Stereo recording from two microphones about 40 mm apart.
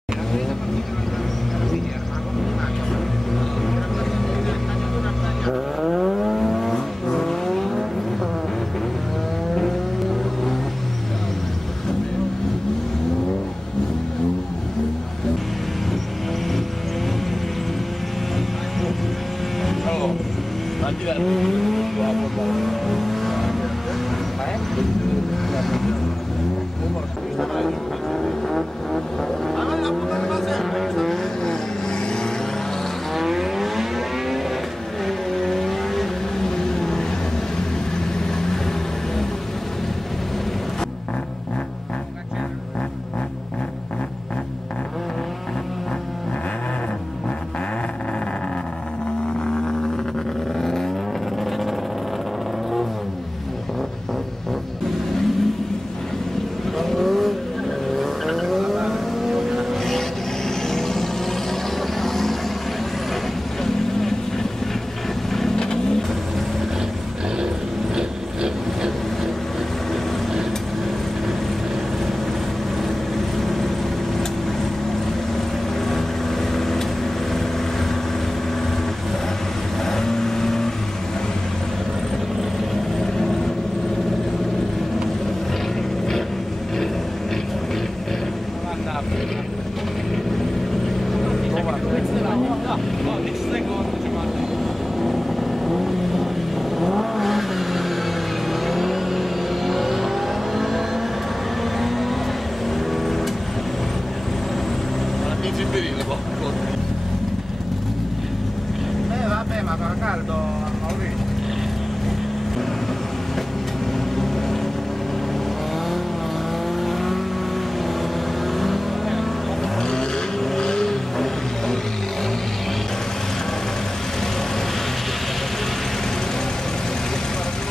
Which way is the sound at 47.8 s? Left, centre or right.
Left.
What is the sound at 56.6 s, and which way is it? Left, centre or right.
Vehicle, centre.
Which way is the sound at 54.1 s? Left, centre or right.
Centre.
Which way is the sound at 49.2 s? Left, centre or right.
Left.